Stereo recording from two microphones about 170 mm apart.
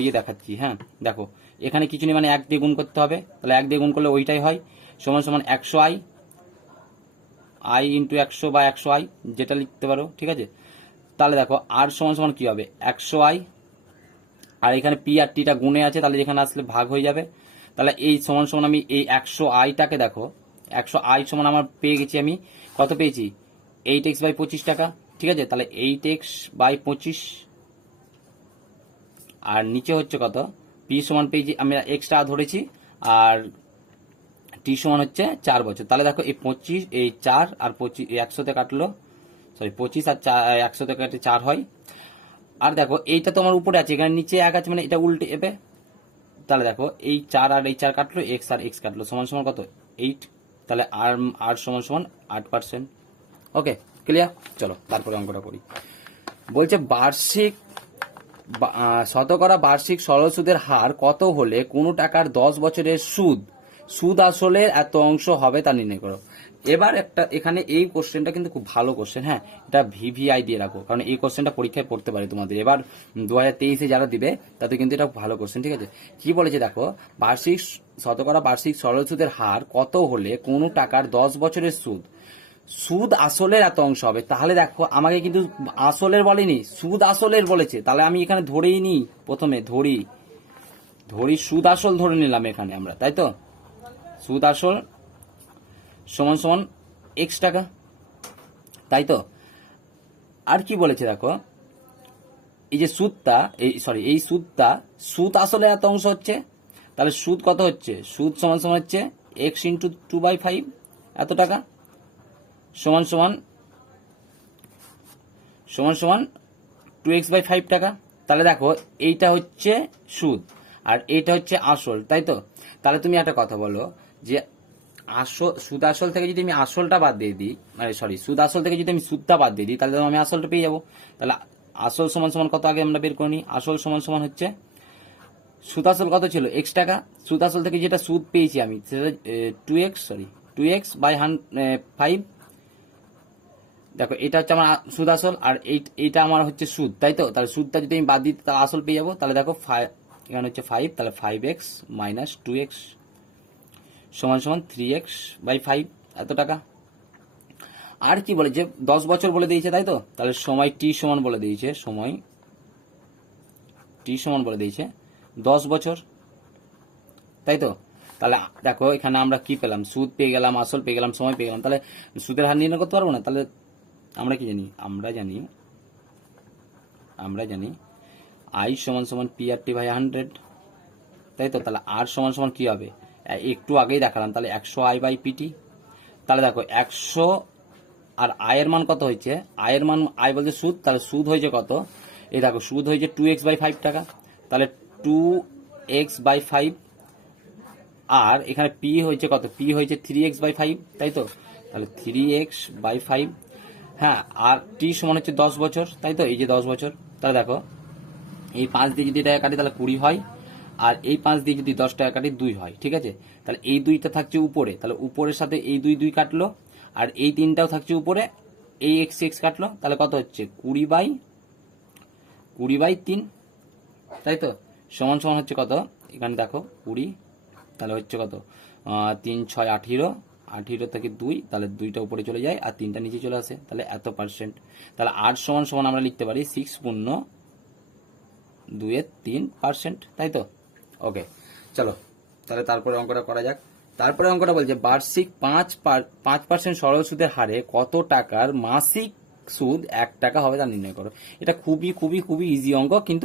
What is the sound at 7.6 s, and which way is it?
Speech, 45° right (ahead or behind).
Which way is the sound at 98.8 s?
45° right (ahead or behind).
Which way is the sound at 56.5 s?
50° right (ahead or behind).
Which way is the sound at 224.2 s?
55° right (ahead or behind).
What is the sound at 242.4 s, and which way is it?
Speech, 70° right (ahead or behind).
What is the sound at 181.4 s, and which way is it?
Speech, 40° right (ahead or behind).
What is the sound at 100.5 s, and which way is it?
Speech, 45° right (ahead or behind).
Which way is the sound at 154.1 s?
45° right (ahead or behind).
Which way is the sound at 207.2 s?
45° right (ahead or behind).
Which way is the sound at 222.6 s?
45° right (ahead or behind).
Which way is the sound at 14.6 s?
45° right (ahead or behind).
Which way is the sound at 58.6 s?
55° right (ahead or behind).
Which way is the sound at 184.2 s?
45° right (ahead or behind).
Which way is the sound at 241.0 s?
55° right (ahead or behind).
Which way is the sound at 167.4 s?
45° right (ahead or behind).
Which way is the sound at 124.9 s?
65° right (ahead or behind).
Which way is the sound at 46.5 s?
45° right (ahead or behind).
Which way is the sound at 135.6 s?
45° right (ahead or behind).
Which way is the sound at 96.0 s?
45° right (ahead or behind).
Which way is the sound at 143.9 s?
50° right (ahead or behind).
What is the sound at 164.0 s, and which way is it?
Speech, 40° right (ahead or behind).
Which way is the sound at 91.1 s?
45° right (ahead or behind).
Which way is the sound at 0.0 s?
45° right (ahead or behind).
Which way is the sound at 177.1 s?
40° right (ahead or behind).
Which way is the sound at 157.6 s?
50° right (ahead or behind).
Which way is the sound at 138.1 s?
45° right (ahead or behind).